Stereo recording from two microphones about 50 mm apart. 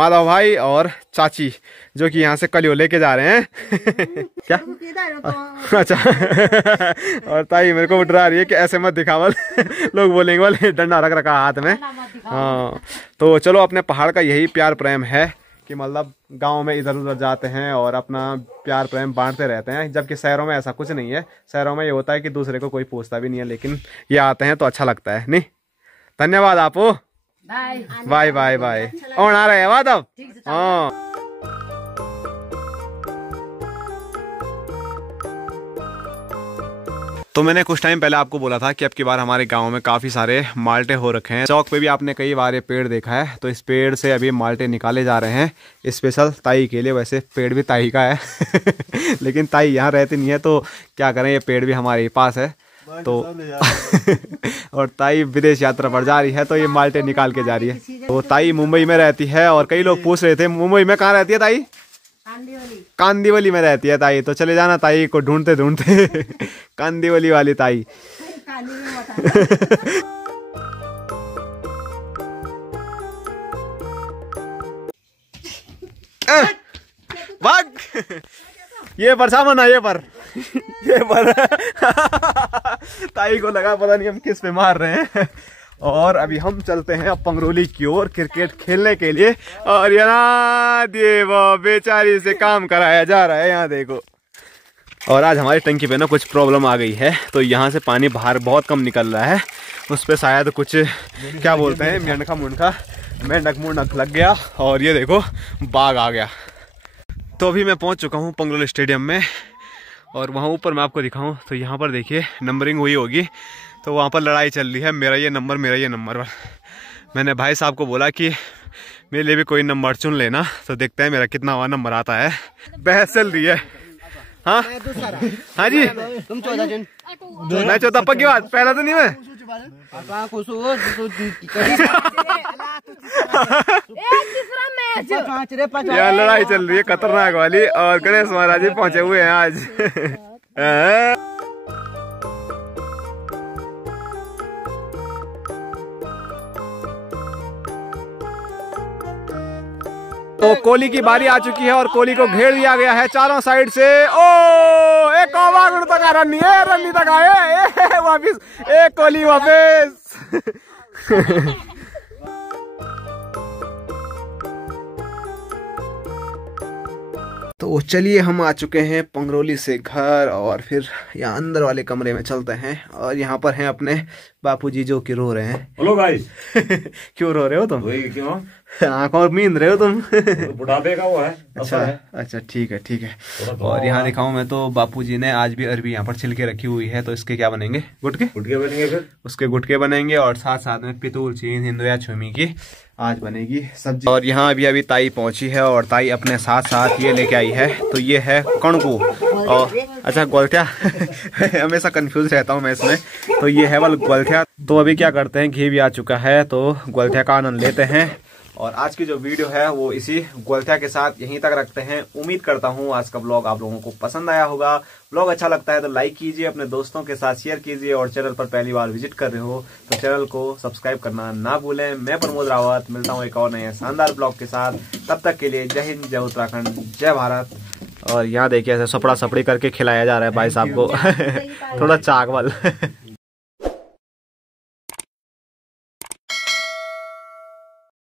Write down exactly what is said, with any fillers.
माधव भाई और चाची जो कि यहाँ से कलियो लेके जा रहे हैं क्या अच्छा और ताई मेरे को डरा रही है कि ऐसे मत दिखावल लोग बोलेंगे वाले डंडा रख रखा हाथ में। हाँ तो चलो अपने पहाड़ का यही प्यार प्रेम है कि मतलब गांव में इधर उधर जाते हैं और अपना प्यार प्रेम बांटते रहते हैं, जबकि शहरों में ऐसा कुछ नहीं है। शहरों में ये होता है कि दूसरे को कोई पूछता भी नहीं है, लेकिन ये आते हैं तो अच्छा लगता है। नहीं धन्यवाद आपको, बाय बाय बाय। और आ रहे हैं बात अब। हाँ तो मैंने कुछ टाइम पहले आपको बोला था कि अब की बार हमारे गांव में काफ़ी सारे माल्टे हो रखे हैं। चौक पे भी आपने कई बार ये पेड़ देखा है, तो इस पेड़ से अभी माल्टे निकाले जा रहे हैं स्पेशल ताई के लिए। वैसे पेड़ भी ताई का है लेकिन ताई यहाँ रहती नहीं है तो क्या करें, ये पेड़ भी हमारे पास है तो और ताई विदेश यात्रा पर जा रही है तो ये माल्टे निकाल के जा रही है। तो ताई मुंबई में रहती है और कई लोग पूछ रहे थे मुंबई में कहाँ रहती है ताई? कांदीवली में रहती है ताई। तो चले जाना ताई को ढूंढते ढूंढते कांदीवली वाली ताई। भाग ये पर सामान ये पर ये पर ताई को लगा पता नहीं हम किस पे मार रहे हैं। और अभी हम चलते हैं अब पंगरोली की ओर क्रिकेट खेलने के लिए। और यहाँ वो बेचारी से काम कराया जा रहा है, यहाँ देखो। और आज हमारी टंकी पे ना कुछ प्रॉब्लम आ गई है, तो यहाँ से पानी बाहर बहुत कम निकल रहा है। उस पर शायद कुछ क्या बोलते हैं मेंढका मुंडका मेंढक मुंडक लग गया और ये देखो बाघ आ गया। तो अभी मैं पहुँच चुका हूँ पंगरोली स्टेडियम में और वहाँ ऊपर मैं आपको दिखाऊँ तो यहाँ पर देखिए नंबरिंग हुई होगी, तो वहाँ पर लड़ाई चल रही है, मेरा ये नंबर मेरा ये नंबर। मैंने भाई साहब को बोला कि मेरे लिए भी कोई नंबर चुन लेना, तो देखते हैं मेरा कितना हुआ नंबर आता है। बहस चल रही है। हाँ हाँ जी तुम चौदह जन मैं चौदह पक्की बात पहला तो नहीं मैं यहाँ लड़ाई चल रही है खतरनाक वाली और गणेश महाराज जी पहुंचे हुए हैं आज। तो कोहली की बारी आ चुकी है और कोहली को घेर दिया गया है चारों साइड से। ओ एक तक रन है रन तक आए वापिस एक कोहली वापिस। तो चलिए हम आ चुके हैं पंगरोली से घर और फिर यहाँ अंदर वाले कमरे में चलते हैं। और यहाँ पर हैं अपने बापूजी जो कि रो रहे हैं। हेलो गाइस क्यों रो रहे हो तुम? वही क्यों आंखों में नींद रहे हो तुम? बुढ़ापे का वो है। अच्छा है। अच्छा ठीक है ठीक है। और यहाँ दिखाऊं मैं तो बापूजी ने आज भी अरबी यहाँ पर छिलके रखी हुई है, तो इसके क्या बनेंगे? गुटके गुटके बनेंगे। फिर उसके गुटके बनेंगे और साथ साथ में पितूर चीन हिंदुया छुमी की आज बनेगी सब्जी। और यहाँ अभी अभी ताई पहुंची है और ताई अपने साथ साथ ये लेके आई है, तो ये है कणकू और अच्छा गोलठिया हमेशा कंफ्यूज रहता हूँ मैं इसमें। तो ये है वाला गोलठिया। तो अभी क्या करते हैं, घी भी आ चुका है तो गोलठिया का आनंद लेते हैं। और आज की जो वीडियो है वो इसी गोलठिया के साथ यहीं तक रखते हैं। उम्मीद करता हूँ आज का ब्लॉग आप लोगों को पसंद आया होगा। ब्लॉग अच्छा लगता है तो लाइक कीजिए, अपने दोस्तों के साथ शेयर कीजिए और चैनल पर पहली बार विजिट कर रहे हो तो चैनल को सब्सक्राइब करना ना भूलें। मैं प्रमोद रावत मिलता हूँ एक और नए शानदार ब्लॉग के साथ। तब तक के लिए जय हिंद, जय उत्तराखंड, जय भारत। और यहाँ देखिए ऐसे सपड़ा सपड़ी करके खिलाया जा रहा है भाई साहब को थोड़ा चाकवल।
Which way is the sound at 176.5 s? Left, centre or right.
Left.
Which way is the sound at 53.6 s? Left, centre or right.
Centre.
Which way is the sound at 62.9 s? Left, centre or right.
Centre.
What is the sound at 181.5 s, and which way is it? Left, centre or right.
Speech, centre.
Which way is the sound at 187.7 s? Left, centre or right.
Centre.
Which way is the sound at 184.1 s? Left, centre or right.
Right.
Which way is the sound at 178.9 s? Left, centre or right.
Centre.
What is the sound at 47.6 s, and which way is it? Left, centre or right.
Speech, centre.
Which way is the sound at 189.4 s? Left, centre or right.
Centre.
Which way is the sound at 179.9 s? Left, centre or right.
Left.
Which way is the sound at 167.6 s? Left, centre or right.
Centre.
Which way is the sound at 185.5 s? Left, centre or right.
Centre.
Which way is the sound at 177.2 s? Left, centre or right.
Centre.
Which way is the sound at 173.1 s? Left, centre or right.
Centre.